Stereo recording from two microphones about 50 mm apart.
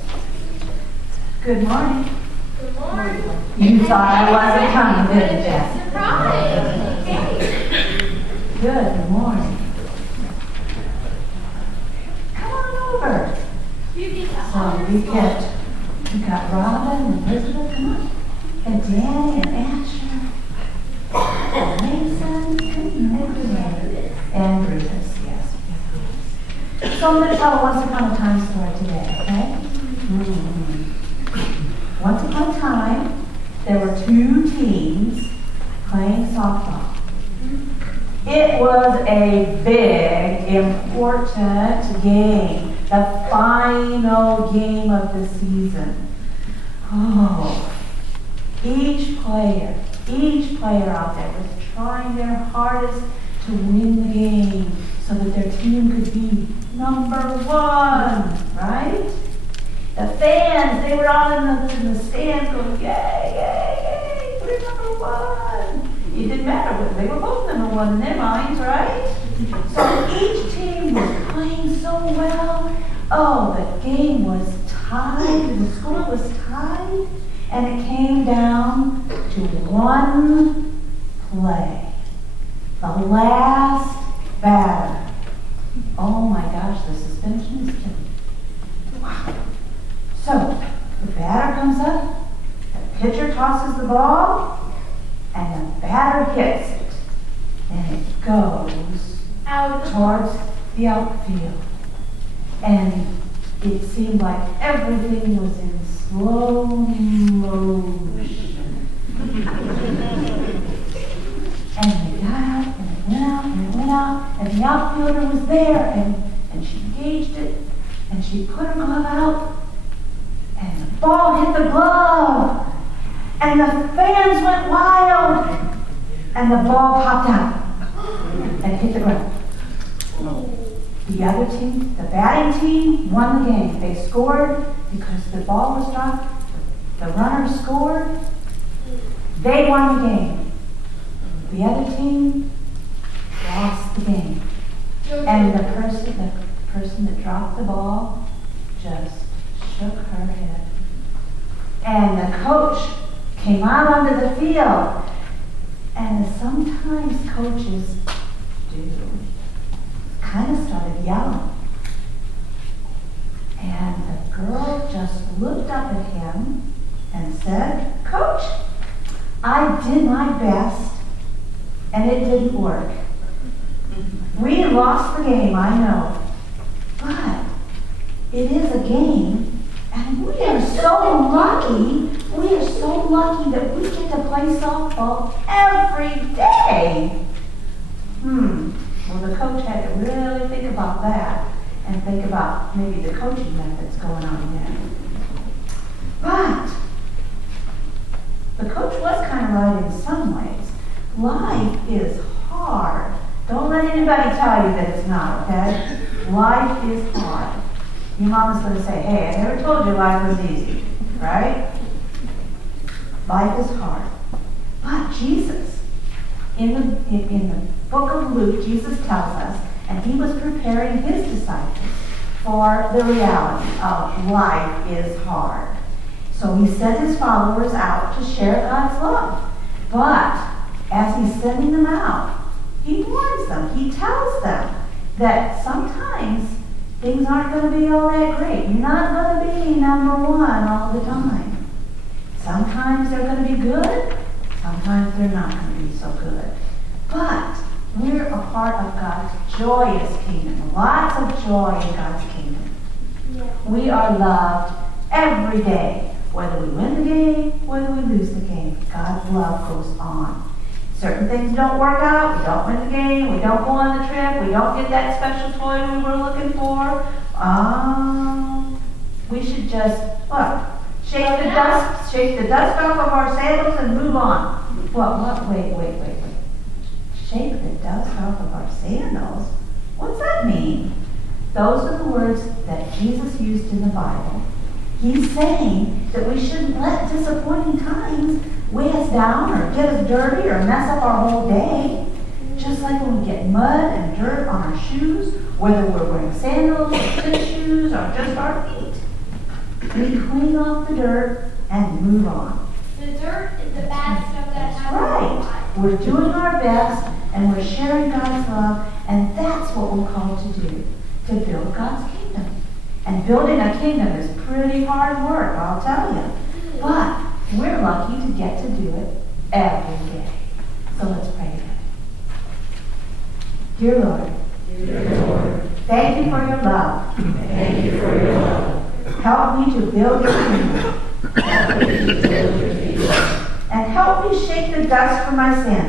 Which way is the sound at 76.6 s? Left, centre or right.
Centre.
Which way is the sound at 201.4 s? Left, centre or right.
Centre.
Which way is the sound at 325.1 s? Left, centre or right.
Centre.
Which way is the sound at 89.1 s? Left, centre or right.
Centre.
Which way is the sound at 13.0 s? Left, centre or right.
Centre.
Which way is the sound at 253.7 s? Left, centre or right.
Centre.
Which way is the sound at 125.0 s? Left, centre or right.
Centre.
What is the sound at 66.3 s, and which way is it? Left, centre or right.
A woman's voice, centre.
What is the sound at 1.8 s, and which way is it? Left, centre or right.
A woman's voice, centre.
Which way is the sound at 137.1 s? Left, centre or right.
Centre.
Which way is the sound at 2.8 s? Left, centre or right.
Centre.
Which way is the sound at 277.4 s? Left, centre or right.
Centre.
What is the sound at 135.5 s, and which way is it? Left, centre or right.
A woman's voice, centre.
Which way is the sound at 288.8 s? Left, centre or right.
Centre.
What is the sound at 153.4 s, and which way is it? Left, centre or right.
A woman's voice, centre.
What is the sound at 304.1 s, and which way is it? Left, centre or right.
Dog, centre.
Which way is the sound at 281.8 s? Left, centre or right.
Centre.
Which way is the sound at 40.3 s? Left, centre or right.
Centre.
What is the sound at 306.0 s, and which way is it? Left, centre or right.
A woman's voice, centre.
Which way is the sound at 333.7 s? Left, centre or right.
Centre.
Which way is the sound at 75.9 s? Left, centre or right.
Left.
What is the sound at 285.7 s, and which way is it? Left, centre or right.
A woman's voice, centre.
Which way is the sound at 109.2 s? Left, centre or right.
Centre.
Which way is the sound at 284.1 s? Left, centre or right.
Centre.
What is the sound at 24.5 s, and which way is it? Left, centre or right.
Speech, centre.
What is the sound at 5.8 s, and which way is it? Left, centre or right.
Children playing, centre.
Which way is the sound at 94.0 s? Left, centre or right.
Centre.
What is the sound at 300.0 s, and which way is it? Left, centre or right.
A woman's voice, left.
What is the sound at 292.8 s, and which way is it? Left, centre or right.
A woman's voice, centre.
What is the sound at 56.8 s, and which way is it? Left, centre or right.
A woman's voice, centre.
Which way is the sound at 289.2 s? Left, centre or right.
Centre.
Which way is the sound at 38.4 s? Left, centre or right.
Centre.